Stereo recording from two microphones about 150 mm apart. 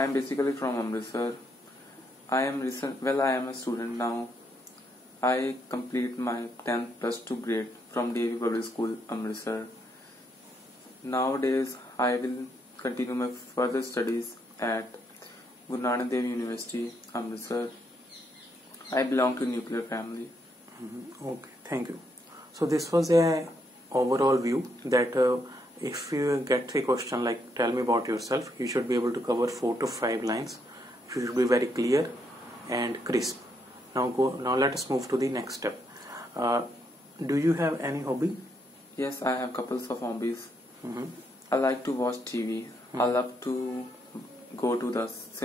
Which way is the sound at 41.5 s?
20° left (ahead or behind).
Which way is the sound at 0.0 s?
20° left (ahead or behind).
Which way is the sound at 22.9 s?
20° right (ahead or behind).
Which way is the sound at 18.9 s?
20° left (ahead or behind).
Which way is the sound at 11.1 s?
20° left (ahead or behind).